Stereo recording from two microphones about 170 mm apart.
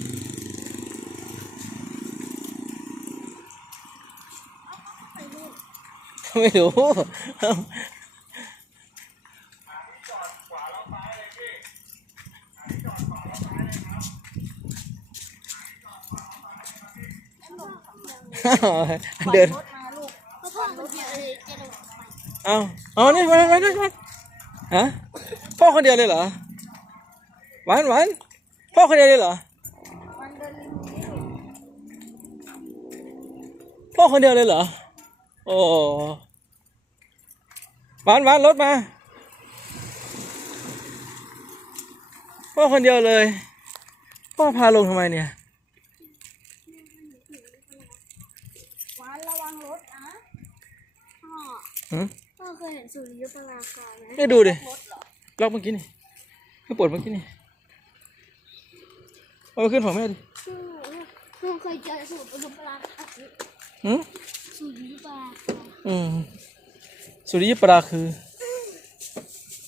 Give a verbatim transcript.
ไม่รู้เดินเอาเอานี่มามามาฮะพ่อคนเดียวเลยเหรอหวานหวานพ่อคนเดียวเลยเหรอพ่อคนเดียวเลยเหรอโอ้หวานหวานรถมาพ่อคนเดียวเลยพ่อพาลงทำไมเนี่ยหวานระวังรถนะพ่อพ่อเคยเห็นสุริยุปราคาไหมไม่ดูดิล็อกเมื่อกี้นี่ไม่ปวดเมื่อกี้นี่เอาขึ้นของแม่ดิพ่อเคยเจอสุริยุปราคาอืมสุริยุปราคาอืมสุริยุปราคือ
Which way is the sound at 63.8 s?
25° right (ahead or behind).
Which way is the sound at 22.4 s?
10° right (ahead or behind).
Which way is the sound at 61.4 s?
50° left (ahead or behind).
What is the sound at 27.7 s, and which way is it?
Speech, 20° right (ahead or behind).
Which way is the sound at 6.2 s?
20° right (ahead or behind).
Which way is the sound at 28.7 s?
5° right (ahead or behind).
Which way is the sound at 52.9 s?
50° left (ahead or behind).